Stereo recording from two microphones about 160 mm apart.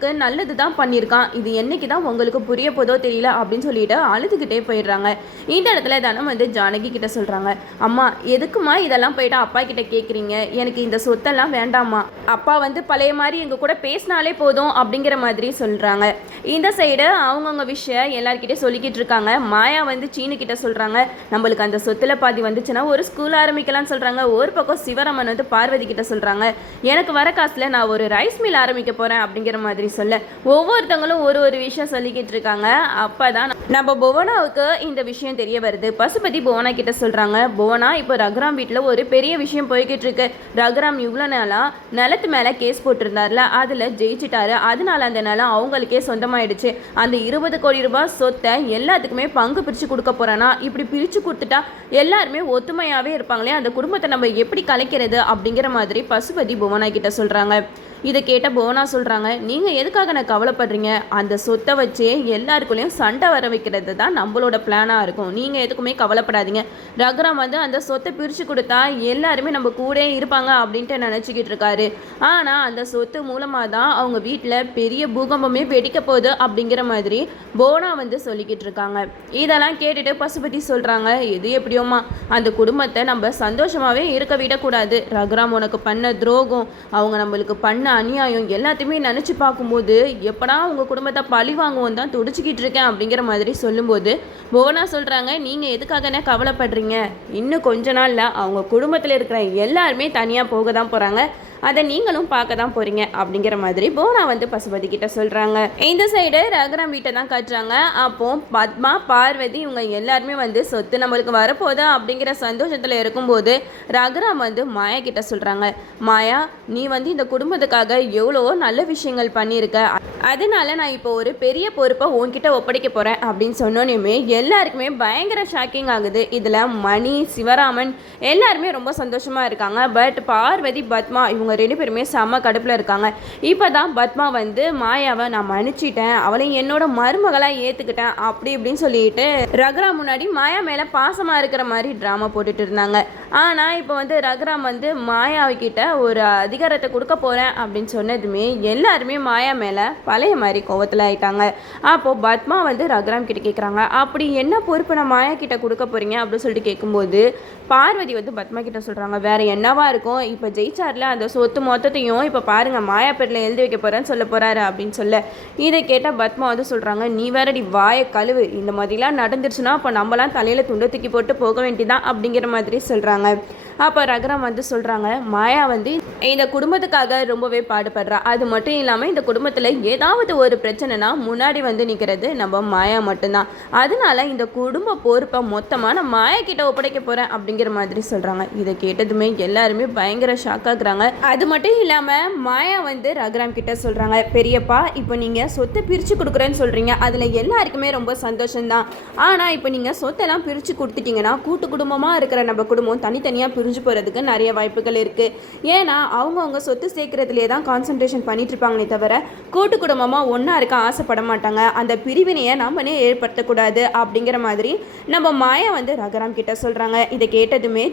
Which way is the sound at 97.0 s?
Centre (ahead or behind).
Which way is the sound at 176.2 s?
35° left (ahead or behind).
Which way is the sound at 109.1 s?
15° left (ahead or behind).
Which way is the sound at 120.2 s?
35° left (ahead or behind).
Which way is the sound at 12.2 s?
35° left (ahead or behind).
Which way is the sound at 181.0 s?
20° left (ahead or behind).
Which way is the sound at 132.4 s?
15° left (ahead or behind).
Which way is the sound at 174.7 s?
5° left (ahead or behind).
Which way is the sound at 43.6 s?
15° left (ahead or behind).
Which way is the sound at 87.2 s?
20° left (ahead or behind).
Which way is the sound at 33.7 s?
35° left (ahead or behind).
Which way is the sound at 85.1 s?
30° left (ahead or behind).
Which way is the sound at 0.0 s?
20° left (ahead or behind).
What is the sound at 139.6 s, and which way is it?
A woman's voice, 40° left (ahead or behind).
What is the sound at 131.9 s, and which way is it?
A woman's voice, centre (ahead or behind).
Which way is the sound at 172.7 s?
15° left (ahead or behind).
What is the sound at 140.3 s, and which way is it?
A woman's voice, 15° left (ahead or behind).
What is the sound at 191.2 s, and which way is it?
A woman's voice, 45° left (ahead or behind).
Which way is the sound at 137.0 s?
15° left (ahead or behind).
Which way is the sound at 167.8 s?
20° left (ahead or behind).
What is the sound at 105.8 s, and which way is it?
A woman's voice, 35° left (ahead or behind).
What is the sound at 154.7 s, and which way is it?
A woman's voice, 20° left (ahead or behind).